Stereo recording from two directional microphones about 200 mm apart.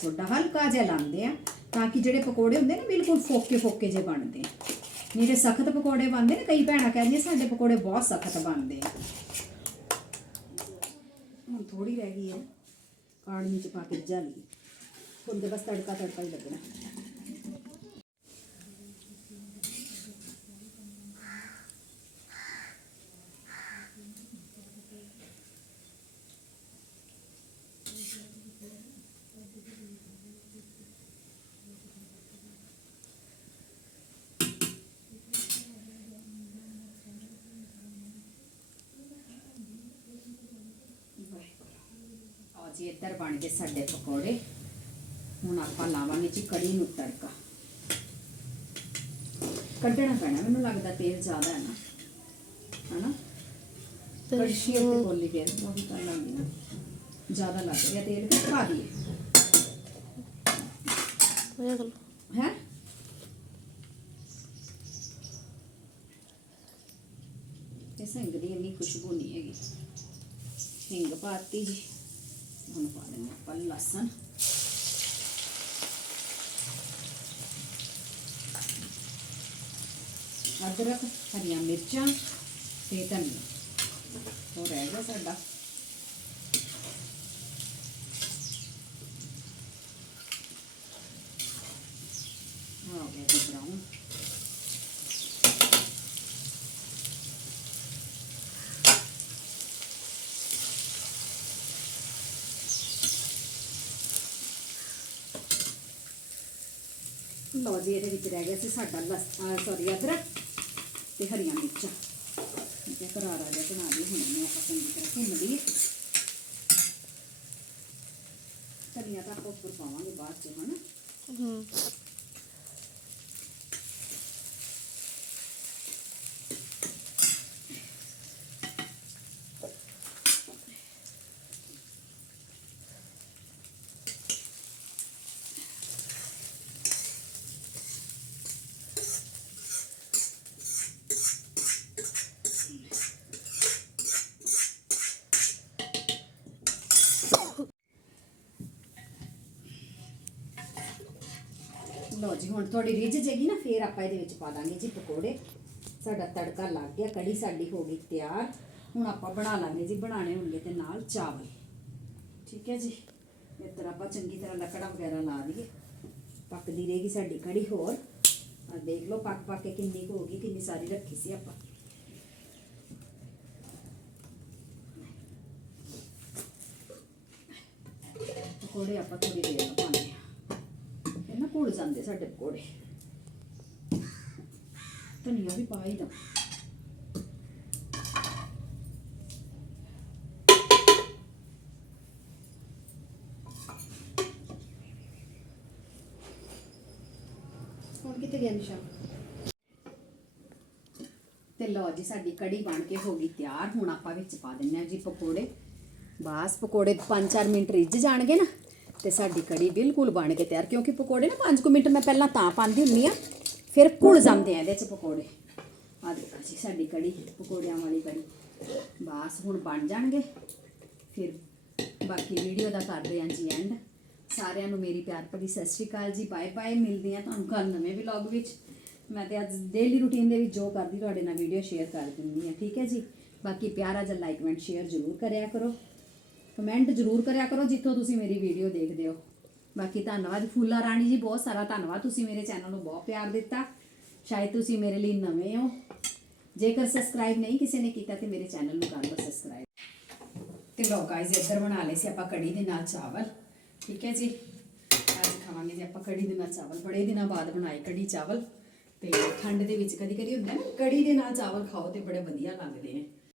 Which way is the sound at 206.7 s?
25° right (ahead or behind).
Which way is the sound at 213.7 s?
20° right (ahead or behind).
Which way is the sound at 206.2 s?
10° right (ahead or behind).